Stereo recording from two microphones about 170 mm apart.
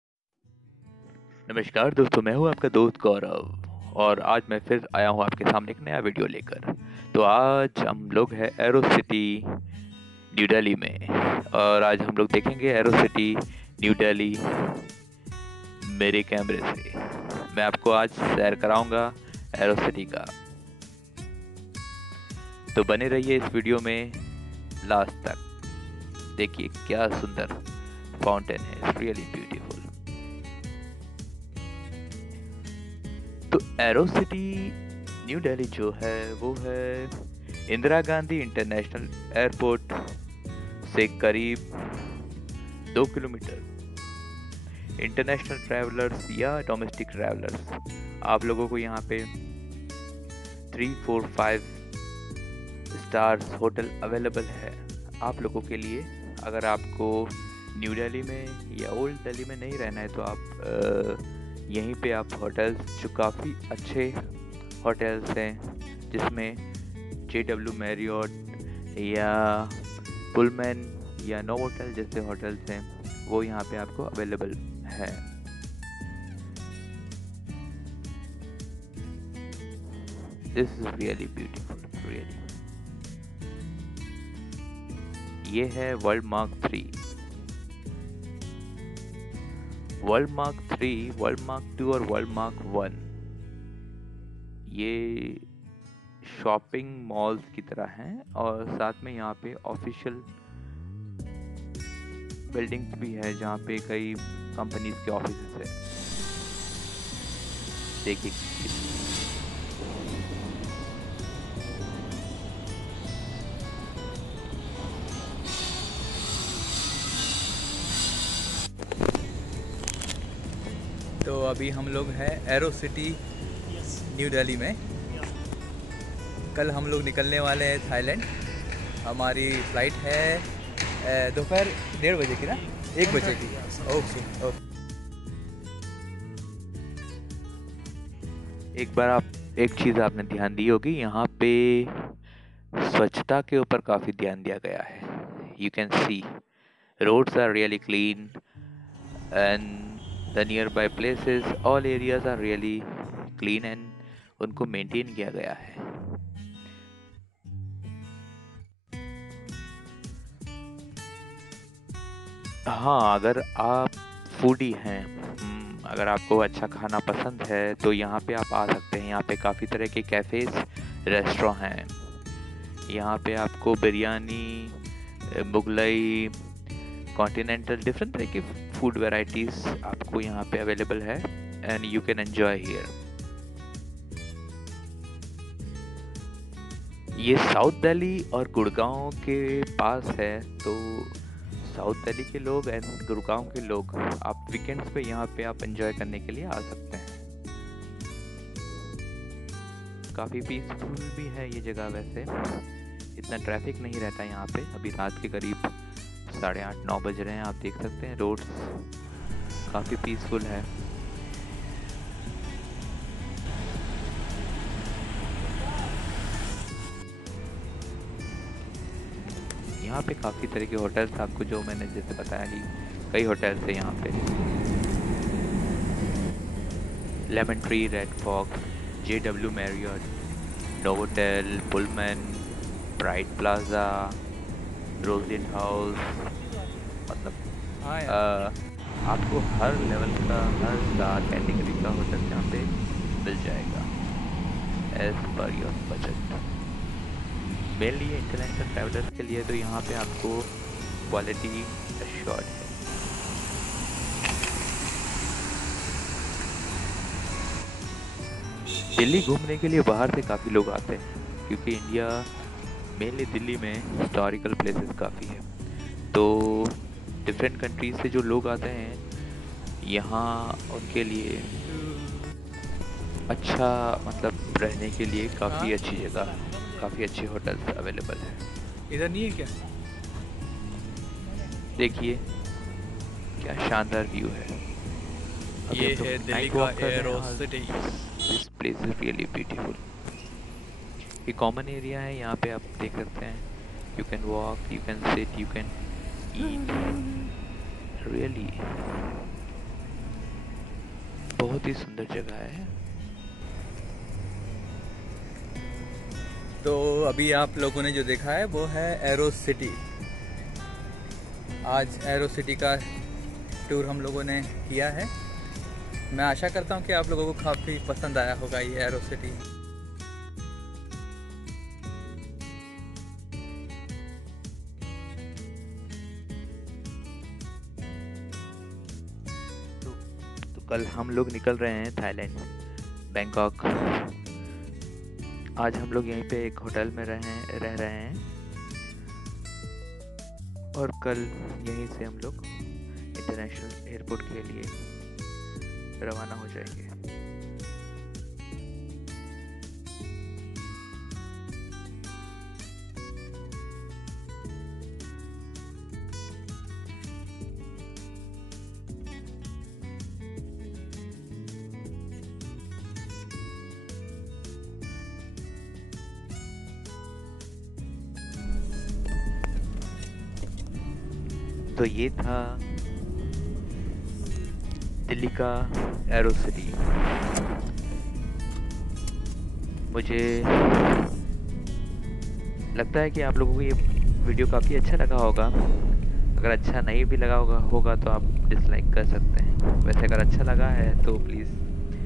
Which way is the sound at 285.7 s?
10° right (ahead or behind).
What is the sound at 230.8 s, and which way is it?
Speech, centre (ahead or behind).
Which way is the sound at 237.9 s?
Centre (ahead or behind).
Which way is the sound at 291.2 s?
Centre (ahead or behind).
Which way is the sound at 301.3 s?
Centre (ahead or behind).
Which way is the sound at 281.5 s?
Centre (ahead or behind).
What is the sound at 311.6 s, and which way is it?
Speech, 20° right (ahead or behind).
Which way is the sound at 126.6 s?
20° right (ahead or behind).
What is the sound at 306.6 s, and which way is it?
Speech, 10° right (ahead or behind).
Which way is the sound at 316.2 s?
5° right (ahead or behind).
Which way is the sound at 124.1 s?
15° right (ahead or behind).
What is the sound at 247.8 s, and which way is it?
Speech, centre (ahead or behind).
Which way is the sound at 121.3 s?
10° right (ahead or behind).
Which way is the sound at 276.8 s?
Centre (ahead or behind).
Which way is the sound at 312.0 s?
10° right (ahead or behind).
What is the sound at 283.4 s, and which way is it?
Speech, centre (ahead or behind).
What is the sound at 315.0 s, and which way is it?
Music, centre (ahead or behind).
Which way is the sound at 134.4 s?
20° right (ahead or behind).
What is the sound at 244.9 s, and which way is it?
Speech, centre (ahead or behind).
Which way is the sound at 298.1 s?
Centre (ahead or behind).